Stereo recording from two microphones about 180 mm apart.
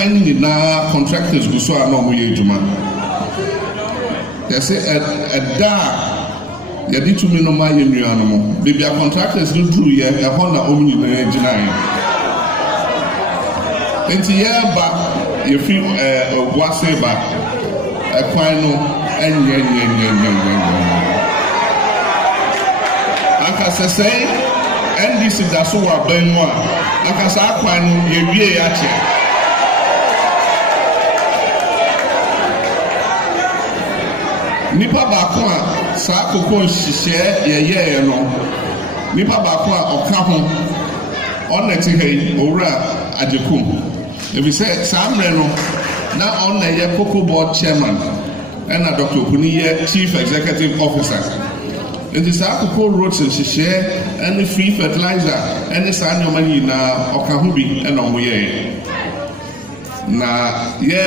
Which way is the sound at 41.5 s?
55° right (ahead or behind).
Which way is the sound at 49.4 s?
55° right (ahead or behind).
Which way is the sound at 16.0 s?
55° right (ahead or behind).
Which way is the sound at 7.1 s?
55° right (ahead or behind).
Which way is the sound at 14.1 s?
55° right (ahead or behind).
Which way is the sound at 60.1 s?
50° right (ahead or behind).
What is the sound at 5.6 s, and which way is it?
A man's voice, 55° right (ahead or behind).